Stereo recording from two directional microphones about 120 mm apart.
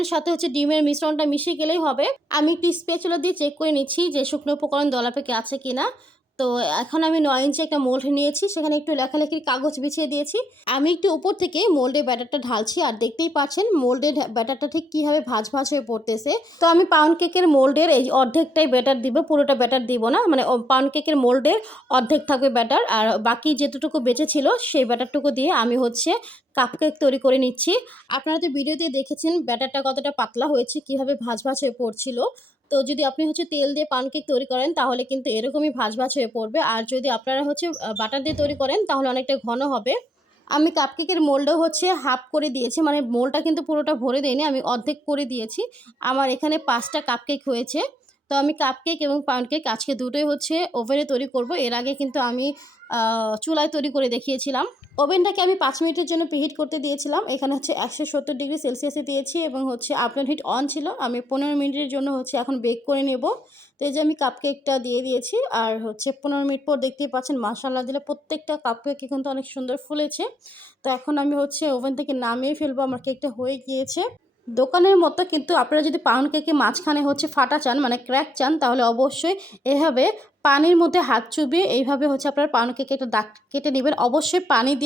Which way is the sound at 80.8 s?
30° right (ahead or behind).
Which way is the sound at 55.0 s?
40° left (ahead or behind).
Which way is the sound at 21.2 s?
10° left (ahead or behind).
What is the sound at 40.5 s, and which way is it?
Speech, 30° left (ahead or behind).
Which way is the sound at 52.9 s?
20° left (ahead or behind).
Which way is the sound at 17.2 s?
20° left (ahead or behind).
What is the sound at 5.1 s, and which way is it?
Speech, 15° left (ahead or behind).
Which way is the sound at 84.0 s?
5° left (ahead or behind).